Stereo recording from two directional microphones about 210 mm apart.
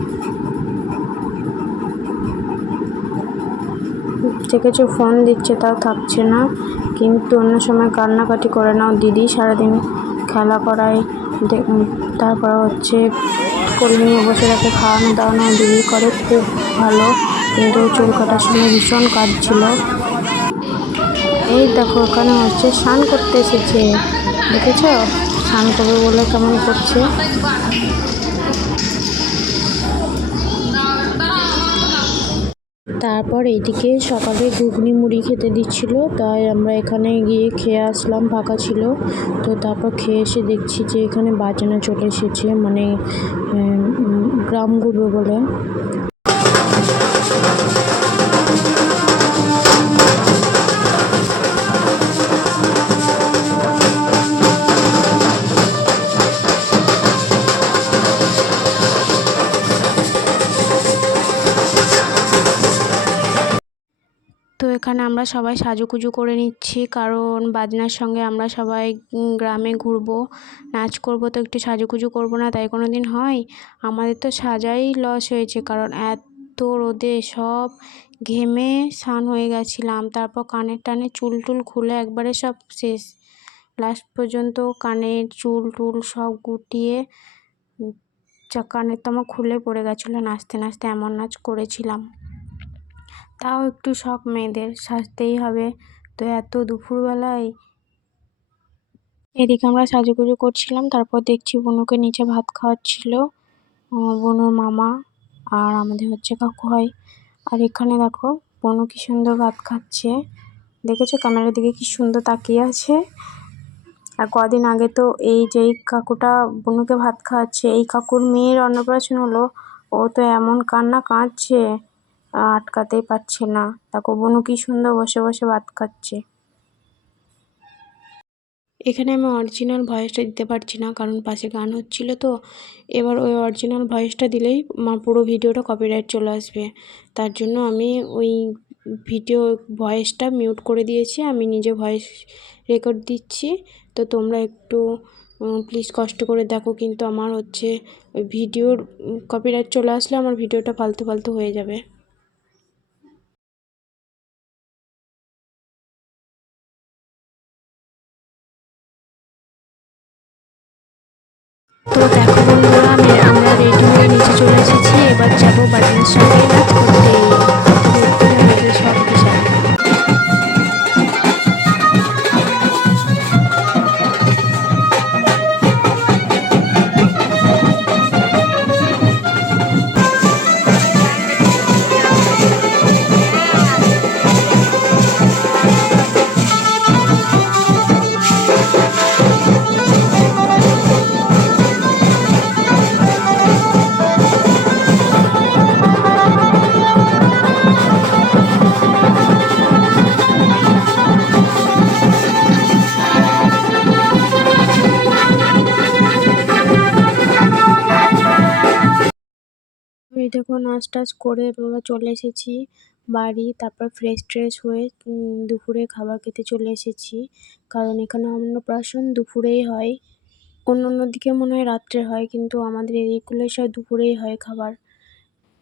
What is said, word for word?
দেখেছো ফোন দিচ্ছে তাও থাকছে না, কিন্তু অন্য সময় কান্নাকাটি করে নাও দিদি, সারাদিন খেলা করায়, তারপর হচ্ছে কোলে নিয়ে বসে রাখে, খাওয়ানো দাওয়ানো দিদি করে, খুব ভালো। কিন্তু চুল কাটার সময় ভীষণ কাঁদছিল। এই দেখো ওখানে হচ্ছে স্নান করতে এসেছে, দেখেছ স্নান করবে বলে কেমন করছে। তারপর এইদিকে সকালে ঘুগনি মুড়ি খেতে দিচ্ছিল, তাই আমরা এখানে গিয়ে খেয়ে আসলাম, ফাঁকা ছিল তো। তারপর খেয়ে এসে দেখছি যে এখানে বাজনা চলে এসেছে, মানে গ্রাম ঘুরবে বলে। তো এখানে আমরা সবাই সাজুকুজু করে নিচ্ছি, কারণ বাজনার সঙ্গে আমরা সবাই গ্রামে ঘুরবো, নাচ করব, তো একটু সাজুকুজু করব না তাই কোনো দিন হয়? আমাদের তো সাজাই লস হয়েছে, কারণ এত রোদে সব ঘেমে স্নান হয়ে গেছিলাম। তারপর কানের টানে চুল টুল খুলে একবারে সব শেষ, লাস্ট পর্যন্ত কানের চুল টুল সব গুটিয়ে, কানের তো আমার খুলে পড়ে গেছিলো নাচতে নাচতে, এমন নাচ করেছিলাম। তাও একটু শখ মেয়েদের, সাজতেই হবে তো এত দুপুরবেলায়। এদিকে আমরা সাজুগুজু করছিলাম, তারপর দেখছি বনুকে নিচে ভাত খাওয়াচ্ছিল বনুর মামা, আর আমাদের হচ্ছে কাকু হয়। আর এখানে দেখো বনু কি সুন্দর ভাত খাচ্ছে, দেখেছো ক্যামেরার দিকে কি সুন্দর তাকিয়ে আছে। আর কদিন আগে তো এই যে কাকুটা বনুকে ভাত খাওয়াচ্ছে, এই কাকুর মেয়ের অন্নপ্রাশন হলো, ও তো এমন কান্না কাঁদছে আটকাতেই পারছে না। দেখো বনু কি সুন্দর বসে বসে ভাত খাচ্ছে। এখানে আমি অরিজিনাল ভয়েসটা দিতে পারছি না, কারণ পাশে গান হচ্ছিল তো। এবার ওই অরিজিনাল ভয়েসটা দিলেই আমার পুরো ভিডিওটা কপিরাইট চলে আসবে, তার জন্য আমি ওই ভিডিও ভয়েসটা মিউট করে দিয়েছি, আমি নিজে ভয়েস রেকর্ড দিচ্ছি। তো তোমরা একটু প্লিজ কষ্ট করে দেখো, কিন্তু আমার হচ্ছে ওই ভিডিওর কপিরাইট চলে আসলে আমার ভিডিওটা ফালতু ফালতু হয়ে যাবে। তো দেখো বন্ধুরা, আমি আমরা রেডি হয়ে নিচে চলে এসেছি, এবার যাবো বাজনার সঙ্গে নাচ করতে। সব বিষয় দেখো নাচ টাচ করে আমরা চলে এসেছি বাড়ি। তারপর ফ্রেশ ট্রেশ হয়ে দুপুরে খাবার খেতে চলে এসেছি, কারণ এখানে অন্নপ্রাশন দুপুরেই হয়, অন্য অন্য দিকে মনে হয় রাত্রে হয়, কিন্তু আমাদের এইগুলো সব দুপুরেই হয় খাবার।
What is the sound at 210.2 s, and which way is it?
Speech, 35° left (ahead or behind).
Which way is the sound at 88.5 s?
35° left (ahead or behind).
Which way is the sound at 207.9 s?
5° right (ahead or behind).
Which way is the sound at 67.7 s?
40° left (ahead or behind).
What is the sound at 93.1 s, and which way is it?
A woman's voice, 30° left (ahead or behind).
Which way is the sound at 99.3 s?
45° left (ahead or behind).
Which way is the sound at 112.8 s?
30° left (ahead or behind).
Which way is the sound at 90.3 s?
35° left (ahead or behind).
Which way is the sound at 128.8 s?
30° left (ahead or behind).